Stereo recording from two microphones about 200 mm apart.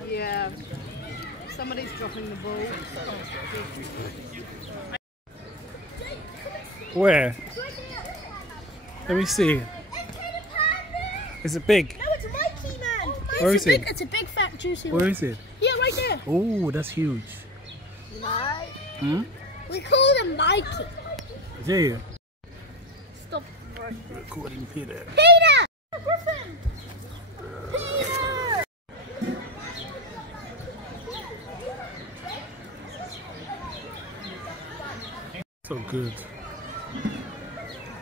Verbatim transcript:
Yeah. Somebody's dropping the ball. Where? Let me see. Is it big? No, it's a Mikey, man. Where is it? It's a big, fat, juicy one. Where is it? Yeah, right there. Oh, that's huge. No. Hmm? We call him Mikey. Yeah. Stop recording Peter. Peter! Griffin! Peter! So good.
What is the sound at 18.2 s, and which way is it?
A child's voice, 25° left (ahead or behind).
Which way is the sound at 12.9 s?
40° left (ahead or behind).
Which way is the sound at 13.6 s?
55° left (ahead or behind).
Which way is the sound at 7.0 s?
5° right (ahead or behind).